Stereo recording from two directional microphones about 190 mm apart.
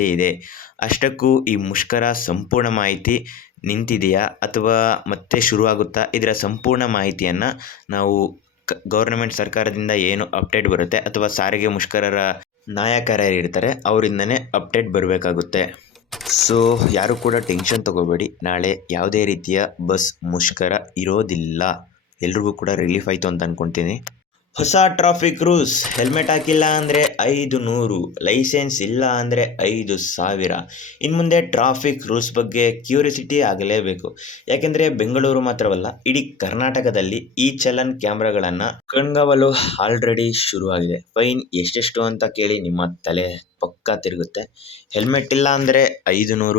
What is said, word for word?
ಇದೆ. ಅಷ್ಟಕ್ಕೂ ಈ ಮುಷ್ಕರ ಸಂಪೂರ್ಣ ಮಾಹಿತಿ ನಿಂತಿದೆಯಾ ಅಥವಾ ಮತ್ತೆ ಶುರುವಾಗುತ್ತಾ, ಇದರ ಸಂಪೂರ್ಣ ಮಾಹಿತಿಯನ್ನು ನಾವು ಕ ಗೌರ್ನಮೆಂಟ್ ಸರ್ಕಾರದಿಂದ ಏನು ಅಪ್ಡೇಟ್ ಬರುತ್ತೆ ಅಥವಾ ಸಾರಿಗೆ ಮುಷ್ಕರರ ನಾಯಕರು ಇರ್ತಾರೆ ಅವರಿಂದನೇ ಅಪ್ಡೇಟ್ ಬರಬೇಕಾಗುತ್ತೆ. ಸೊ ಯಾರು ಕೂಡ ಟೆನ್ಷನ್ ತೊಗೋಬೇಡಿ, ನಾಳೆ ಯಾವುದೇ ರೀತಿಯ ಬಸ್ ಮುಷ್ಕರ ಇರೋದಿಲ್ಲ. ಎಲ್ರಿಗೂ ಕೂಡ ರಿಲೀಫ್ ಆಯಿತು ಅಂತ ಅಂದ್ಕೊಳ್ತೀನಿ. ಹೊಸ ಟ್ರಾಫಿಕ್ ರೂಲ್ಸ್: ಹೆಲ್ಮೆಟ್ ಹಾಕಿಲ್ಲ ಅಂದರೆ ಐದು ನೂರು, ಲೈಸೆನ್ಸ್ ಇಲ್ಲ ಅಂದರೆ ಐದು ಸಾವಿರ. ಇನ್ನು ಮುಂದೆ ಟ್ರಾಫಿಕ್ ರೂಲ್ಸ್ ಬಗ್ಗೆ ಕ್ಯೂರಿಯಾಸಿಟಿ ಆಗಲೇಬೇಕು. ಯಾಕೆಂದರೆ ಬೆಂಗಳೂರು ಮಾತ್ರವಲ್ಲ, ಇಡೀ ಕರ್ನಾಟಕದಲ್ಲಿ ಈ ಚಲನ್ ಕ್ಯಾಮ್ರಾಗಳನ್ನು ಕಣ್ಗಾವಲು ಆಲ್ರೆಡಿ ಶುರುವಾಗಿದೆ. ಫೈನ್ ಎಷ್ಟೆಷ್ಟು ಅಂತ ಕೇಳಿ ನಿಮ್ಮ ತಲೆ ಪಕ್ಕ ತಿರುಗುತ್ತೆ. ಹೆಲ್ಮೆಟ್ ಇಲ್ಲ ಅಂದರೆ ಐದು ನೂರು,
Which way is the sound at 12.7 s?
35° left (ahead or behind).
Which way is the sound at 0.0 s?
45° left (ahead or behind).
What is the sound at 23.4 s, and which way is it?
Speech, 40° left (ahead or behind).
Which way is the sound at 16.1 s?
Centre (ahead or behind).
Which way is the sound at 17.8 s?
40° left (ahead or behind).